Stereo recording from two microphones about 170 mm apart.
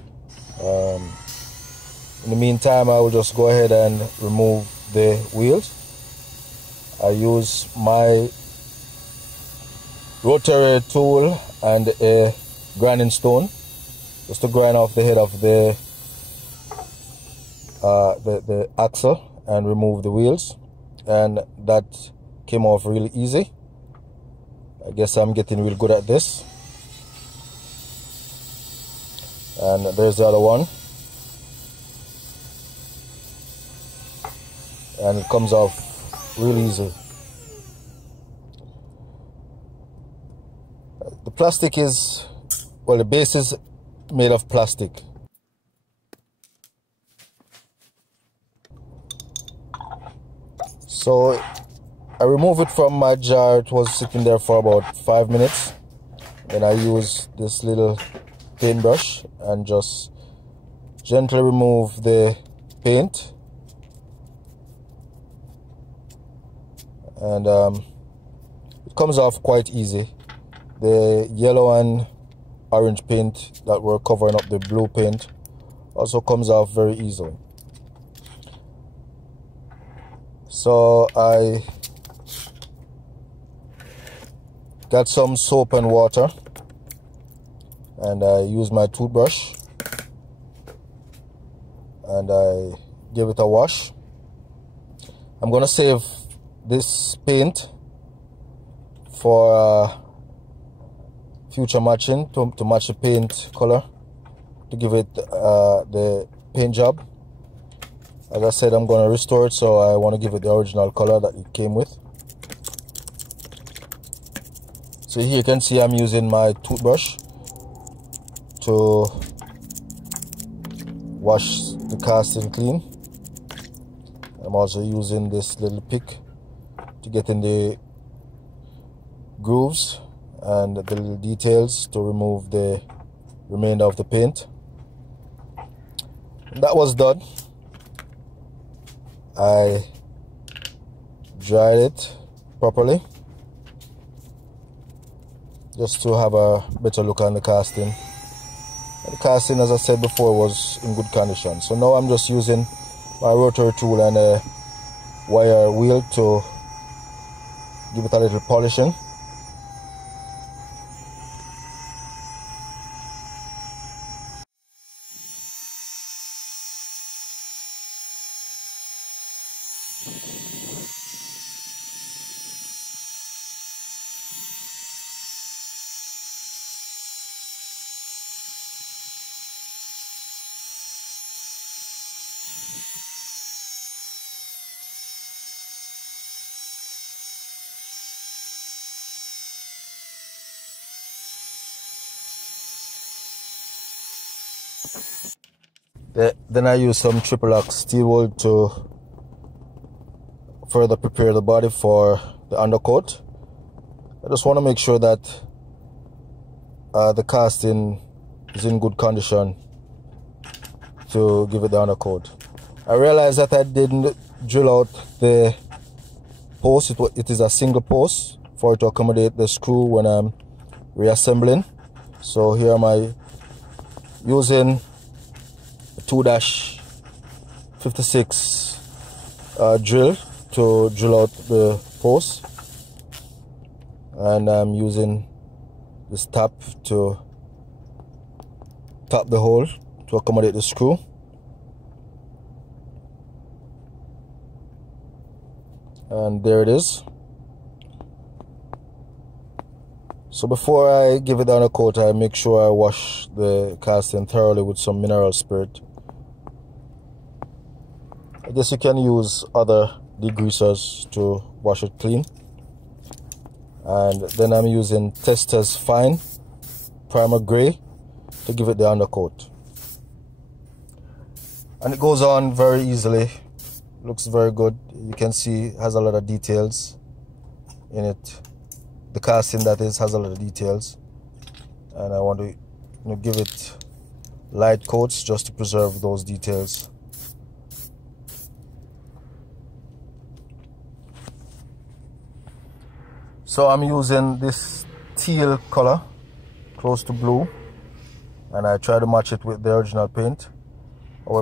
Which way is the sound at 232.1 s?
35° right (ahead or behind).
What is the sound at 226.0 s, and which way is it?
Speech, 35° right (ahead or behind).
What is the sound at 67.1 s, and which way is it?
Speech, 30° right (ahead or behind).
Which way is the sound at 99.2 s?
30° right (ahead or behind).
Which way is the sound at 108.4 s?
30° right (ahead or behind).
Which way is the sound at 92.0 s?
25° right (ahead or behind).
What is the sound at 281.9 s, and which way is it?
Speech, 5° left (ahead or behind).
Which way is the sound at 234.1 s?
35° right (ahead or behind).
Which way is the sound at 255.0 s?
35° right (ahead or behind).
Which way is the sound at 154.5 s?
5° left (ahead or behind).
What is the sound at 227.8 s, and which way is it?
Speech, 35° right (ahead or behind).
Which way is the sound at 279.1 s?
Centre (ahead or behind).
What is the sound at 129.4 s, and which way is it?
Speech, 30° right (ahead or behind).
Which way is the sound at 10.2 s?
35° right (ahead or behind).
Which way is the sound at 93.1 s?
30° right (ahead or behind).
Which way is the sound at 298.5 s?
10° right (ahead or behind).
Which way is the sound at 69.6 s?
30° right (ahead or behind).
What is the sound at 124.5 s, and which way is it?
Speech, 30° right (ahead or behind).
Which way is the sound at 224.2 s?
30° right (ahead or behind).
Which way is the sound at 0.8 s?
5° left (ahead or behind).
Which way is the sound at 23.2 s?
35° right (ahead or behind).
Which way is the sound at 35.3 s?
35° right (ahead or behind).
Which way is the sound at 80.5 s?
30° right (ahead or behind).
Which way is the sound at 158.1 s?
30° right (ahead or behind).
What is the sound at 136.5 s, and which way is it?
Speech, 30° right (ahead or behind).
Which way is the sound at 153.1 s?
35° right (ahead or behind).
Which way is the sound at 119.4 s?
Centre (ahead or behind).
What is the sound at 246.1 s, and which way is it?
Speech, 30° right (ahead or behind).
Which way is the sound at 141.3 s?
30° right (ahead or behind).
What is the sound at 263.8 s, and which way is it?
Speech, 30° right (ahead or behind).